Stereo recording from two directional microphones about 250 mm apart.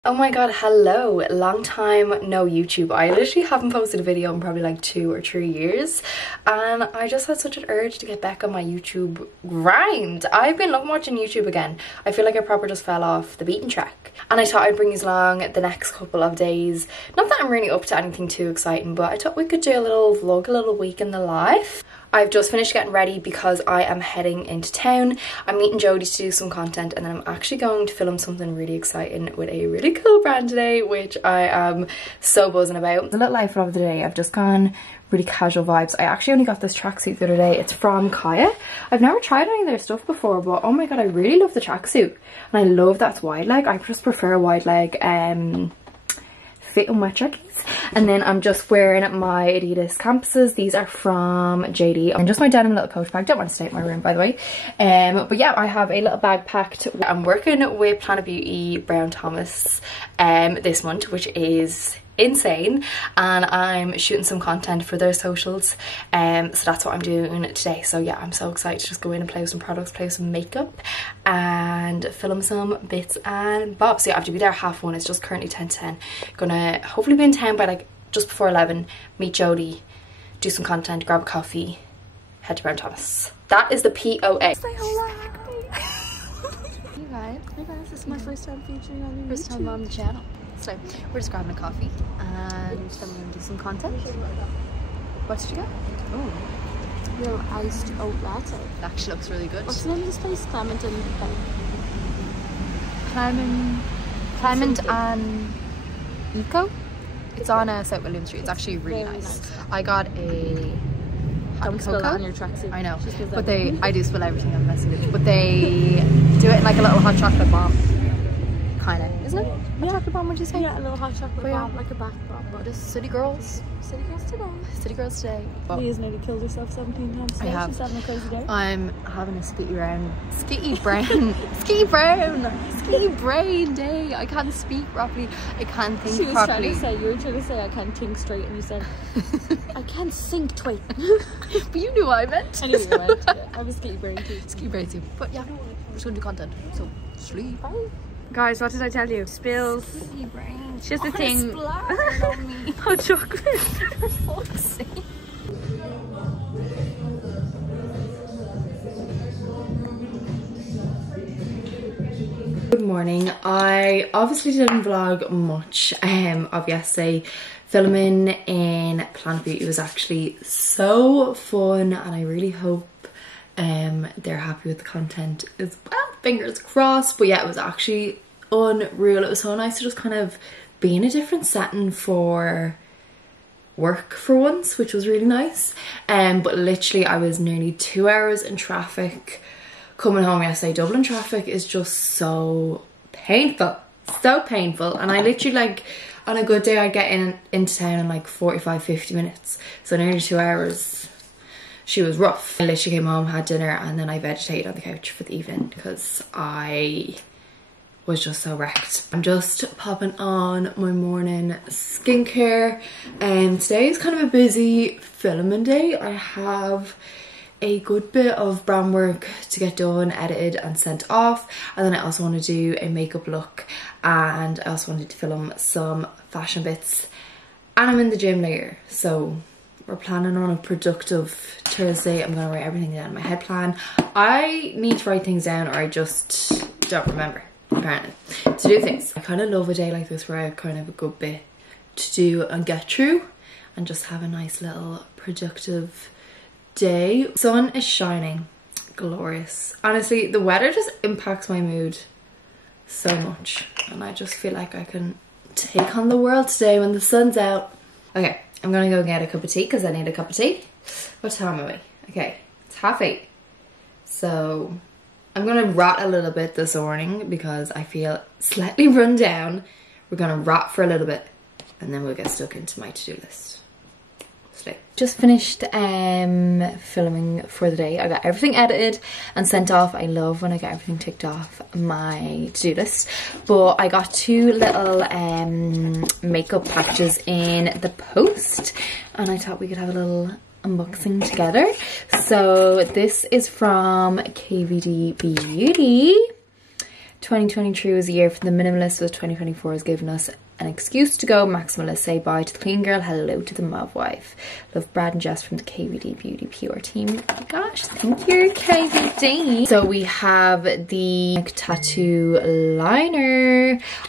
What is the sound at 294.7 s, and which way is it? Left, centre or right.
Speech, centre.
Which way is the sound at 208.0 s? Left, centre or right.
Centre.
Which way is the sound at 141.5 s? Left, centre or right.
Centre.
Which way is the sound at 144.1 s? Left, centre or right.
Centre.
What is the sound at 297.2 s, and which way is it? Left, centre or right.
Speech, centre.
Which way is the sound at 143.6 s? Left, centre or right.
Left.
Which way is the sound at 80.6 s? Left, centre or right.
Centre.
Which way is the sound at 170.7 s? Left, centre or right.
Centre.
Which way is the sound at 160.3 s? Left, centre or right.
Centre.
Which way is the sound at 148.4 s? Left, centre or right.
Centre.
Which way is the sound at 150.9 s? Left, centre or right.
Centre.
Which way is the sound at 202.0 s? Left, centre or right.
Centre.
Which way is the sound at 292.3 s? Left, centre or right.
Centre.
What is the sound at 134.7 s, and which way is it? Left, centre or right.
Speech, centre.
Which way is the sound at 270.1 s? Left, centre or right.
Centre.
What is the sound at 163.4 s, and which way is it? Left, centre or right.
Speech, centre.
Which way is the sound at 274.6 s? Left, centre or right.
Centre.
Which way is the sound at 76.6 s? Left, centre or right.
Centre.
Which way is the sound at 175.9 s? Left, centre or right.
Centre.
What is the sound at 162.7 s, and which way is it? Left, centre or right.
Music, centre.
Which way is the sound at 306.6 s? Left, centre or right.
Centre.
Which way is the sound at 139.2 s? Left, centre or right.
Centre.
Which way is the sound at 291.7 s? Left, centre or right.
Centre.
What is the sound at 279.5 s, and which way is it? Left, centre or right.
Speech, centre.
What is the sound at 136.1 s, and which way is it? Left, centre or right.
Speech, left.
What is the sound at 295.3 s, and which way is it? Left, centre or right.
Speech, centre.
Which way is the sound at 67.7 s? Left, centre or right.
Centre.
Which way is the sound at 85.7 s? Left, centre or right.
Centre.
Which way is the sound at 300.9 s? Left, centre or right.
Centre.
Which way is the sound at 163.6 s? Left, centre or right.
Centre.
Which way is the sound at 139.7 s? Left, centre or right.
Centre.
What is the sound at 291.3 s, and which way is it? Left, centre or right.
Speech, centre.